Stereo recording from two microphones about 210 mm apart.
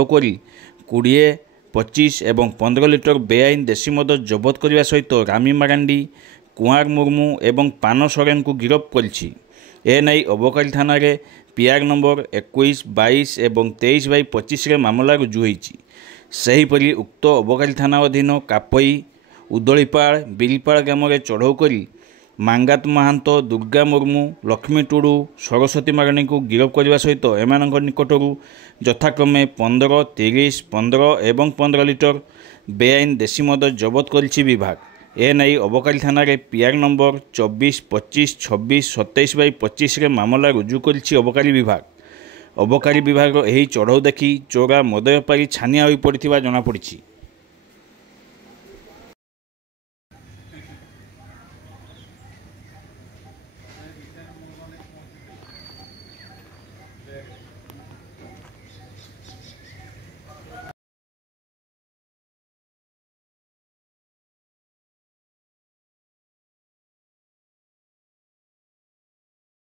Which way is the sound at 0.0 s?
45° right (ahead or behind).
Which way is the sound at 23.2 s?
50° right (ahead or behind).